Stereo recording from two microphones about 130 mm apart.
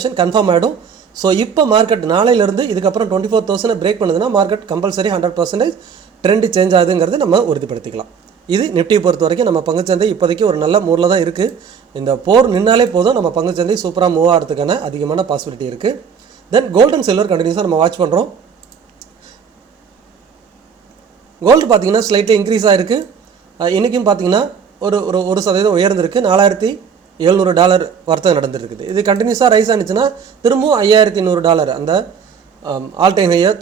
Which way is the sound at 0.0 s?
35° right (ahead or behind).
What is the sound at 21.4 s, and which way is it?
A man's voice, 30° right (ahead or behind).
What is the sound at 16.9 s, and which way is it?
A man's voice, 35° right (ahead or behind).